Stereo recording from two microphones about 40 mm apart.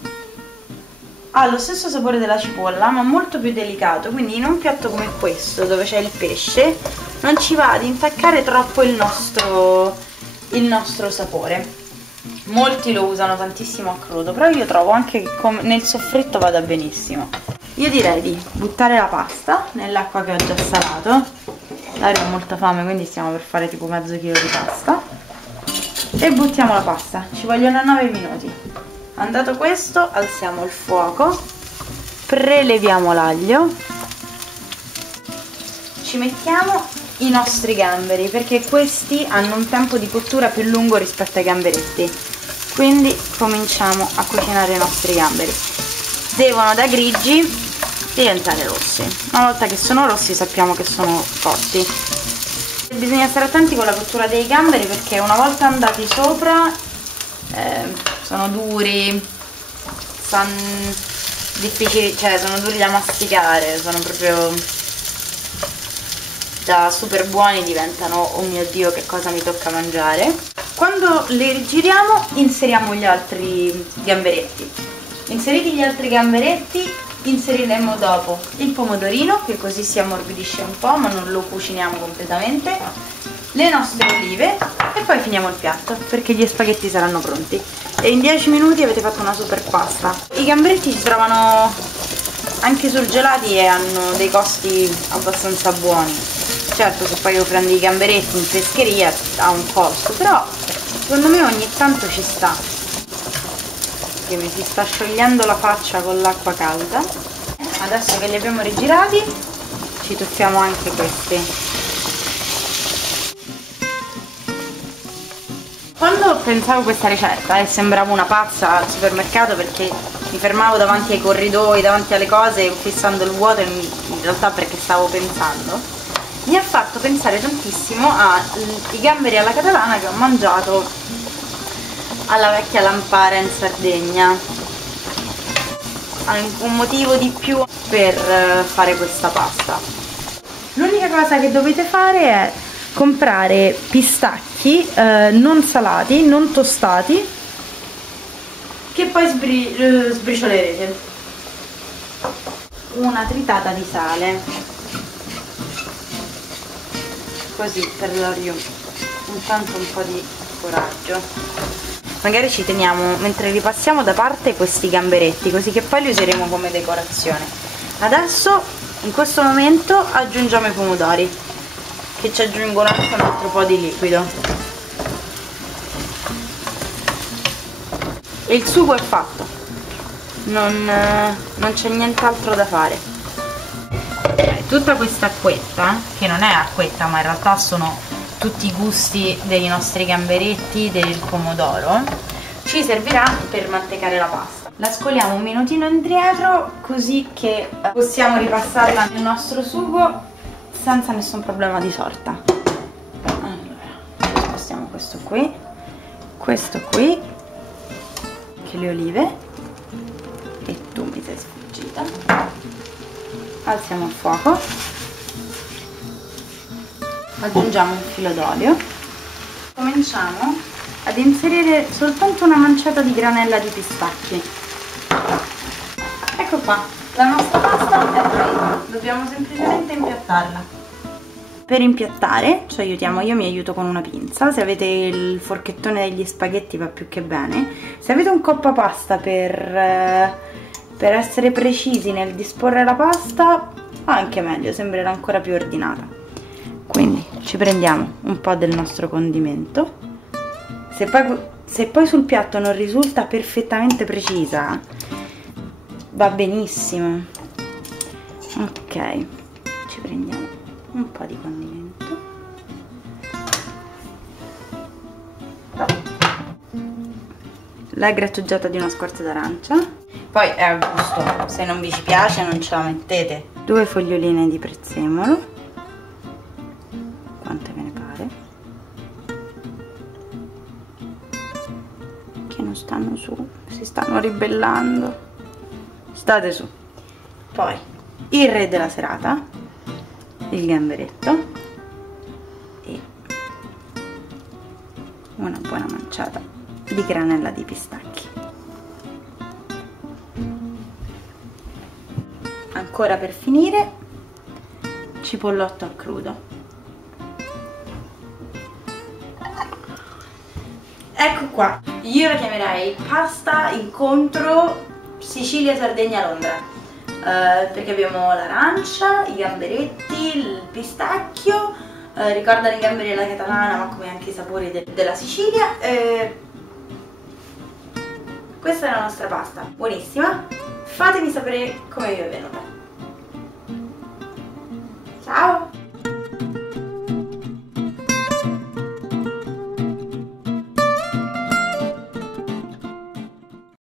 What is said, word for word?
ha lo stesso sapore della cipolla ma molto più delicato, quindi in un piatto come questo dove c'è il pesce non ci va ad intaccare troppo il nostro, il nostro sapore. Molti lo usano tantissimo a crudo, però io trovo anche che nel soffritto vada benissimo. Io direi di buttare la pasta nell'acqua che ho già salato. Dario ha molta fame, quindi stiamo per fare tipo mezzo chilo di pasta, e buttiamo la pasta. Ci vogliono nove minuti. Andato questo, alziamo il fuoco, preleviamo l'aglio, ci mettiamo i nostri gamberi, perché questi hanno un tempo di cottura più lungo rispetto ai gamberetti, quindi cominciamo a cucinare i nostri gamberi. Devono da grigi diventare rossi. Una volta che sono rossi sappiamo che sono cotti. Bisogna stare attenti con la cottura dei gamberi, perché una volta andati sopra eh, sono duri, sono difficili, cioè sono duri da masticare, sono proprio da super buoni diventano, oh mio Dio che cosa mi tocca mangiare. Quando le rigiriamo inseriamo gli altri gamberetti. Inseriti gli altri gamberetti inseriremo dopo il pomodorino, che così si ammorbidisce un po' ma non lo cuciniamo completamente, le nostre olive e poi finiamo il piatto, perché gli spaghetti saranno pronti e in dieci minuti avete fatto una super pasta. I gamberetti si trovano anche surgelati e hanno dei costi abbastanza buoni. Certo, se poi io prendo i gamberetti in pescheria ha un costo, però secondo me ogni tanto ci sta. Che mi si sta sciogliendo la faccia con l'acqua calda. Adesso che li abbiamo rigirati ci tuffiamo anche questi. Quando pensavo questa ricetta e eh, sembravo una pazza al supermercato, perché mi fermavo davanti ai corridoi, davanti alle cose, fissando il vuoto, in realtà perché stavo pensando, mi ha fatto pensare tantissimo ai gamberi alla catalana che ho mangiato alla vecchia Lampara in Sardegna. Un motivo di più per fare questa pasta. L'unica cosa che dovete fare è comprare pistacchi eh, non salati, non tostati, che poi sbri eh, sbriciolerete. Una tritata di sale, così per dargli intanto un po' di coraggio. Magari ci teniamo mentre ripassiamo da parte questi gamberetti, così che poi li useremo come decorazione. Adesso in questo momento aggiungiamo i pomodori, che ci aggiungono anche un altro po' di liquido. E il sugo è fatto. non, non c'è nient'altro da fare. Tutta questa acquetta, che non è acquetta ma in realtà sono tutti i gusti dei nostri gamberetti del pomodoro, ci servirà per mantecare la pasta. La scoliamo un minutino indietro così che possiamo ripassarla nel nostro sugo senza nessun problema di sorta. Allora, spostiamo questo qui, questo qui, che le olive, e tu mi sei sfuggita. Alziamo il fuoco, aggiungiamo un filo d'olio, cominciamo ad inserire soltanto una manciata di granella di pistacchi. Ecco qua, la nostra pasta è pronta, dobbiamo semplicemente impiattarla. Per impiattare ci aiutiamo, io mi aiuto con una pinza, se avete il forchettone degli spaghetti va più che bene, se avete un coppa pasta per, per essere precisi nel disporre la pasta anche meglio, sembrerà ancora più ordinata. Quindi ci prendiamo un po' del nostro condimento, se poi, se poi sul piatto non risulta perfettamente precisa va benissimo. Ok, ci prendiamo un po' di condimento, la grattugiata di una scorza d'arancia, poi è a gusto, se non vi ci piace non ce la mettete, due foglioline di prezzemolo, quante ve ne pare, che non stanno su, si stanno ribellando, state su. Poi il re della serata, il gamberetto, e una buona manciata di granella di pistacchi. Ancora per finire, cipollotto a crudo. Ecco qua, io la chiamerei pasta incontro Sicilia, Sardegna, Londra. Uh, perché abbiamo l'arancia, i gamberetti, il pistacchio, uh, ricordano i gamberi della catalana ma come anche i sapori de della Sicilia. Uh, questa è la nostra pasta, buonissima, fatemi sapere come vi è venuta. Ciao!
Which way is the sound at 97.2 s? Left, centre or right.
Centre.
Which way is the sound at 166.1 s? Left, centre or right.
Centre.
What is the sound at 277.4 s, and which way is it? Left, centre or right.
Music, right.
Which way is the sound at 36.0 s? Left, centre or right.
Centre.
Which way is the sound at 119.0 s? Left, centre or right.
Right.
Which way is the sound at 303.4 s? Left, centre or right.
Right.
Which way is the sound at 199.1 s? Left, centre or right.
Centre.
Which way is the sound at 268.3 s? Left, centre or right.
Right.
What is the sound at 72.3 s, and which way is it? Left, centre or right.
Speech, centre.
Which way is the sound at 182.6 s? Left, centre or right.
Right.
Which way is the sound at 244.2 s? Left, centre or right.
Right.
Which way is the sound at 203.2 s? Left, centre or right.
Centre.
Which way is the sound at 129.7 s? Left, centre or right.
Right.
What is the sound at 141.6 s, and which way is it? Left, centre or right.
Frying, centre.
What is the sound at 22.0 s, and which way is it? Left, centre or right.
Stir, centre.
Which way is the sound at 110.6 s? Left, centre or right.
Centre.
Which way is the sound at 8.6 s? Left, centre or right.
Centre.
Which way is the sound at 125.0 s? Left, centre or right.
Centre.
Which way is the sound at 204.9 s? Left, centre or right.
Right.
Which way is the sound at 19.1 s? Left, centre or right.
Right.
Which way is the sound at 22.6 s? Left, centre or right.
Centre.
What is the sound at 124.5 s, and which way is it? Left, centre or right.
Stir, centre.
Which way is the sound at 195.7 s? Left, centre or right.
Right.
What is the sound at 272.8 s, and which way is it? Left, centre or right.
Speech, centre.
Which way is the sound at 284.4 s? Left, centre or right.
Right.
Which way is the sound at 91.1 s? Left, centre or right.
Centre.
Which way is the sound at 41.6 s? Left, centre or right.
Centre.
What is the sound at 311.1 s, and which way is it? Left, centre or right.
Speech, centre.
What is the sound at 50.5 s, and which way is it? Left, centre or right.
Speech, right.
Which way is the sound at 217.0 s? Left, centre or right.
Centre.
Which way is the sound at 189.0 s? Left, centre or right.
Right.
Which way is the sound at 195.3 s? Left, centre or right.
Right.